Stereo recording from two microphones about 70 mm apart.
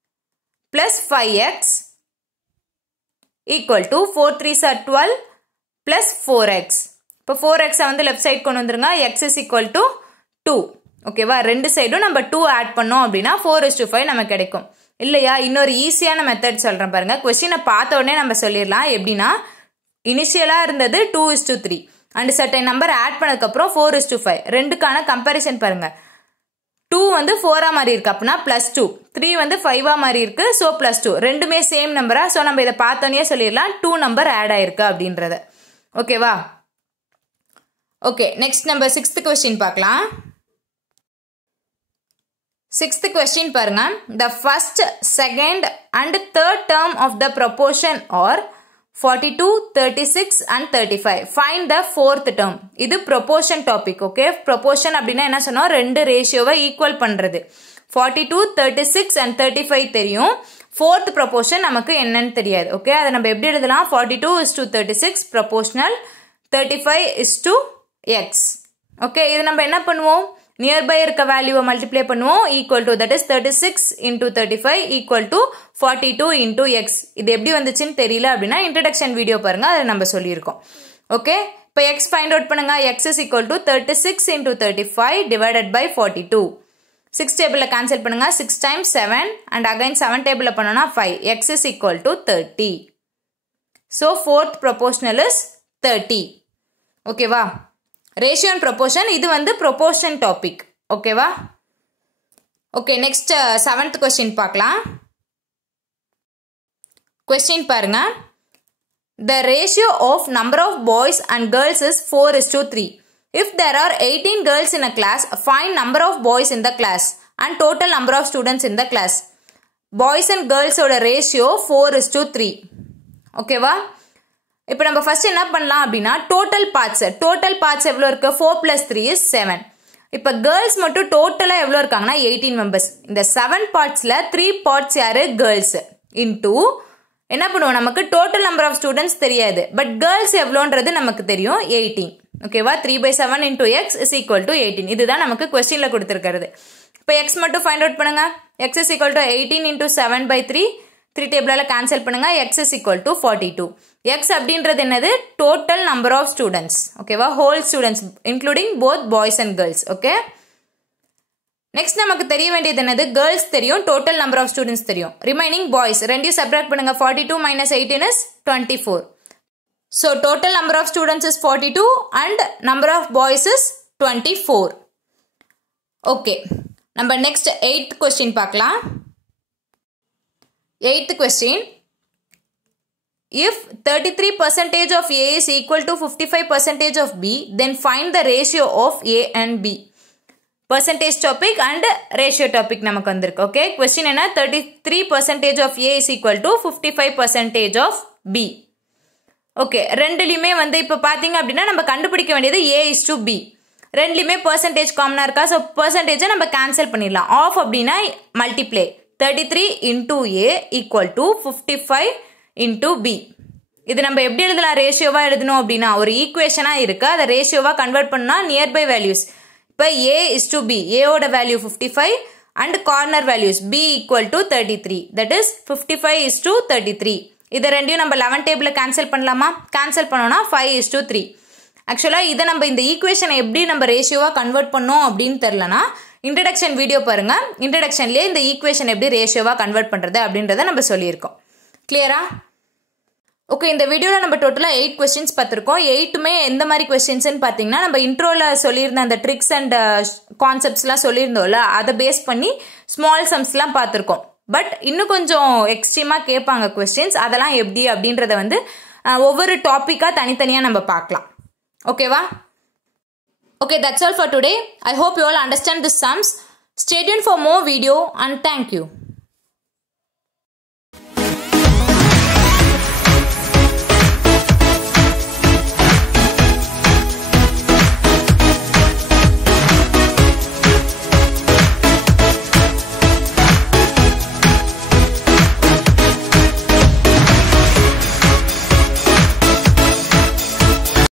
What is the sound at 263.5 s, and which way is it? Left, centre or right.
A woman's voice, right.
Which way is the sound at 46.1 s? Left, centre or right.
Right.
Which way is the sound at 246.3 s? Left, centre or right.
Right.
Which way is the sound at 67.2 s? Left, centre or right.
Right.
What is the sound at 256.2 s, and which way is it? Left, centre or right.
A woman's voice, right.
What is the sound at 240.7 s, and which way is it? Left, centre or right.
A woman's voice, right.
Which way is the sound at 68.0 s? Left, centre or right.
Right.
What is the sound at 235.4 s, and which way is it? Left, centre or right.
A woman's voice, right.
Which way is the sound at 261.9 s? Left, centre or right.
Right.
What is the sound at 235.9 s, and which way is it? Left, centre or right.
A woman's voice, right.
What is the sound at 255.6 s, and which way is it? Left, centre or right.
Speech, right.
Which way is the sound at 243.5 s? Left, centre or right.
Right.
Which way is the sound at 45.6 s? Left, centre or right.
Right.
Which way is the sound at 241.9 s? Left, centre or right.
Right.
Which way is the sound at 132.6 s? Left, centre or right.
Right.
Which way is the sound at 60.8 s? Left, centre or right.
Right.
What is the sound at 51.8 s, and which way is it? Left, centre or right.
A woman's voice, right.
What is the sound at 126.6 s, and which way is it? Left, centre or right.
A woman's voice, right.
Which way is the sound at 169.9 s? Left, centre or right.
Right.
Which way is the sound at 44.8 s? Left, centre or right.
Right.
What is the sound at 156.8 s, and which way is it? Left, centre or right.
A woman's voice, right.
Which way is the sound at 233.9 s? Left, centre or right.
Right.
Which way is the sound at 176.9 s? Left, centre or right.
Right.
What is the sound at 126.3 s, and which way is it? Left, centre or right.
Speech, right.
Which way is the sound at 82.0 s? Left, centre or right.
Right.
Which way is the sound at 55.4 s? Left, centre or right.
Right.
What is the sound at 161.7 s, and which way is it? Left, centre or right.
A woman's voice, right.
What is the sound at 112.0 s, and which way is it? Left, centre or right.
A woman's voice, right.